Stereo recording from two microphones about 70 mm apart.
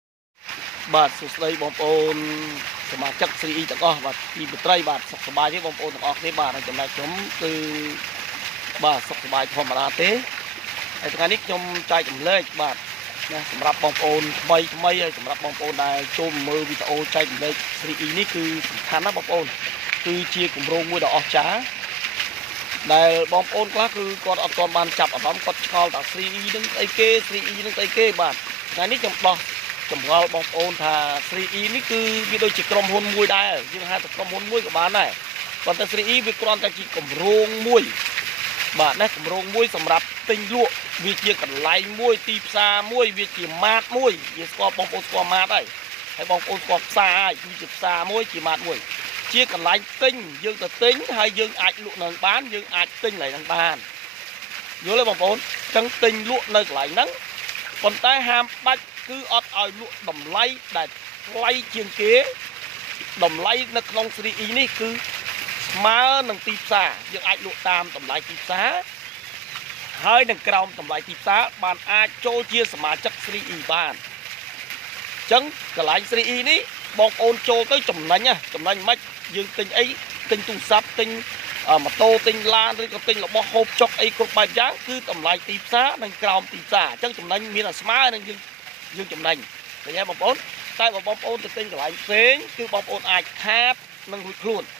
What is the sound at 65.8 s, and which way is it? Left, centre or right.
Speech, right.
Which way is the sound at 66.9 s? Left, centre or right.
Right.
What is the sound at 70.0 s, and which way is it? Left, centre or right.
Speech, right.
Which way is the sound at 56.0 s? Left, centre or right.
Centre.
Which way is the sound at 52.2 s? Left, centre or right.
Right.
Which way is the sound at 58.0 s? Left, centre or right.
Right.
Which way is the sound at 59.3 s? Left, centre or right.
Centre.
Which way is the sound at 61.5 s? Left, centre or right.
Right.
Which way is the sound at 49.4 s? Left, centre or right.
Centre.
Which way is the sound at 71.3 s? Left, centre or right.
Right.